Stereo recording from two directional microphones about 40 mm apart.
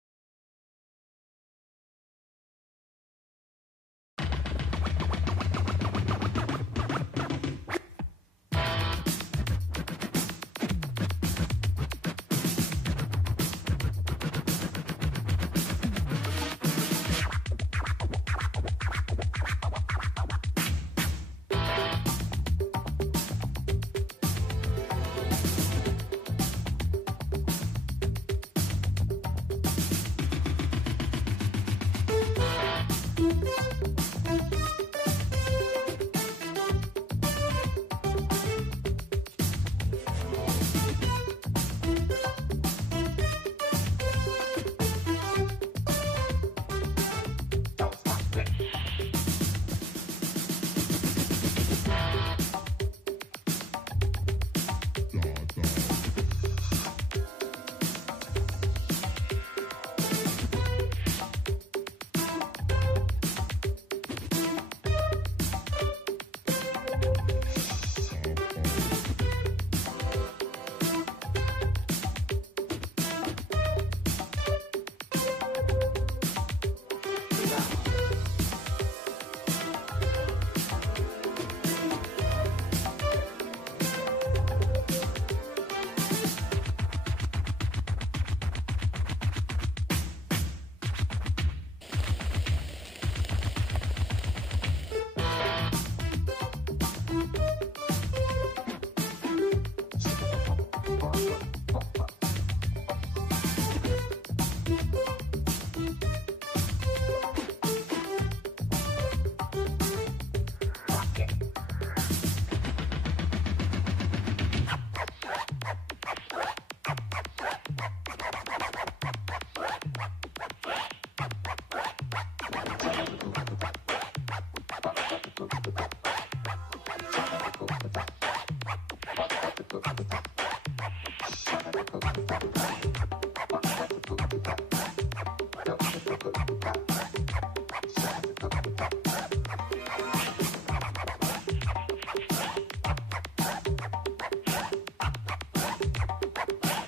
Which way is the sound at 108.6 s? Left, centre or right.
Left.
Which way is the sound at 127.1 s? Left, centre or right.
Left.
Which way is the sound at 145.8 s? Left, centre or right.
Left.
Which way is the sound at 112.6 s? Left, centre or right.
Left.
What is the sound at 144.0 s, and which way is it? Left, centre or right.
Music, left.